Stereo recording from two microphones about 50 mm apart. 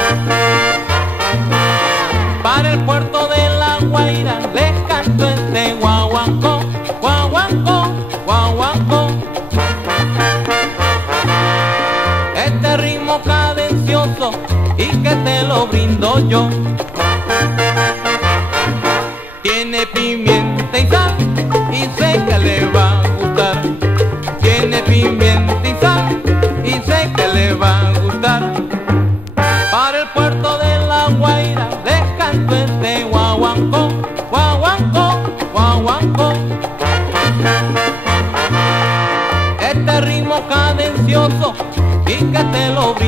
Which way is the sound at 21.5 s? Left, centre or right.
Right.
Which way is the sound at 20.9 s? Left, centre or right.
Right.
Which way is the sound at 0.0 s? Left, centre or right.
Right.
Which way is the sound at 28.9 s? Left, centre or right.
Right.